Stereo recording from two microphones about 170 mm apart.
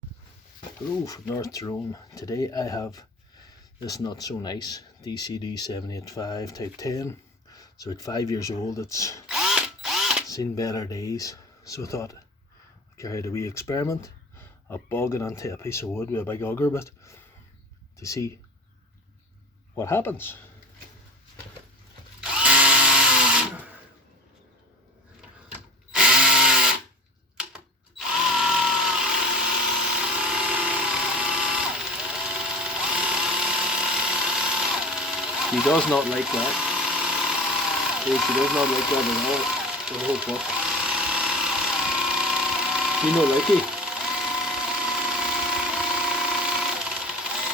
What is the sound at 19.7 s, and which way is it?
Speech, 15° left (ahead or behind).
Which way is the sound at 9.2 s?
5° right (ahead or behind).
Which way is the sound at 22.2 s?
5° right (ahead or behind).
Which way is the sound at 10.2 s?
20° left (ahead or behind).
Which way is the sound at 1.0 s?
20° left (ahead or behind).